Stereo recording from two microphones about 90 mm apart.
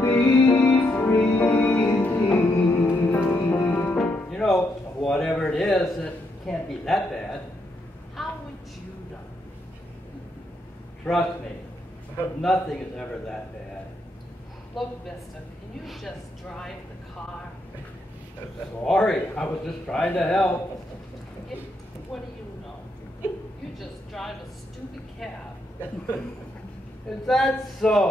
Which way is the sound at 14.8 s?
5° right (ahead or behind).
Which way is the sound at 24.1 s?
5° left (ahead or behind).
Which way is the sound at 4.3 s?
5° left (ahead or behind).